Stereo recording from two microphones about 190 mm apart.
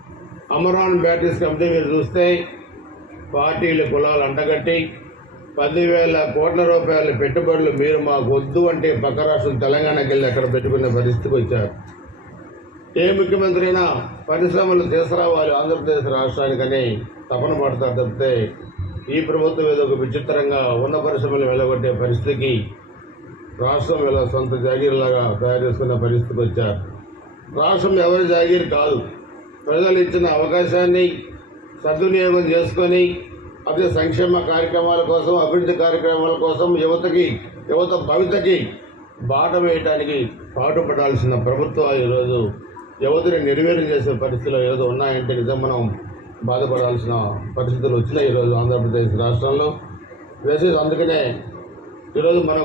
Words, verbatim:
Amaron batteries company మీరు చూస్తే పార్టీలు కులాలు అంటగట్టి పదివేల కోట్ల రూపాయల పెట్టుబడులు మీరు మాకు వద్దు అంటే పక్క రాష్ట్రం తెలంగాణకి వెళ్ళి అక్కడ పెట్టుకునే పరిస్థితికి వచ్చారు. ఏ ముఖ్యమంత్రి అయినా పరిశ్రమలు తీసుకురావాలి ఆంధ్రప్రదేశ్ రాష్ట్రానికని తపన పడతారు తప్పితే ఈ ప్రభుత్వం ఏదో ఒక విచిత్రంగా ఉన్న పరిశ్రమలు వెళ్ళగొట్టే పరిస్థితికి రాష్ట్రం ఇలా సొంత జాగీర్లాగా తయారు చేసుకునే పరిస్థితికి వచ్చారు. రాష్ట్రం ఎవరి జాగీర్ కాదు. ప్రజలు ఇచ్చిన అవకాశాన్ని సద్వినియోగం చేసుకొని అదే సంక్షేమ కార్యక్రమాల కోసం, అభివృద్ధి కార్యక్రమాల కోసం యువతకి యువత భవితకి బాట వేయడానికి పాటుపడాల్సిన ప్రభుత్వాలు ఈరోజు యువతిని నిర్వీర్యం చేసే పరిస్థితులు ఈరోజు ఉన్నాయంటే నిజం మనం బాధపడాల్సిన పరిస్థితులు వచ్చినాయి ఈరోజు ఆంధ్రప్రదేశ్ రాష్ట్రంలో. వేసేది అందుకనే ఈరోజు మనం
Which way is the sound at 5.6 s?
50° left (ahead or behind).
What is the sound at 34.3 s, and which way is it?
A man's voice, 45° left (ahead or behind).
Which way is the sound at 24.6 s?
40° left (ahead or behind).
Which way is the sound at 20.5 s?
45° left (ahead or behind).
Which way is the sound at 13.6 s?
35° left (ahead or behind).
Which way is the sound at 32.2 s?
35° left (ahead or behind).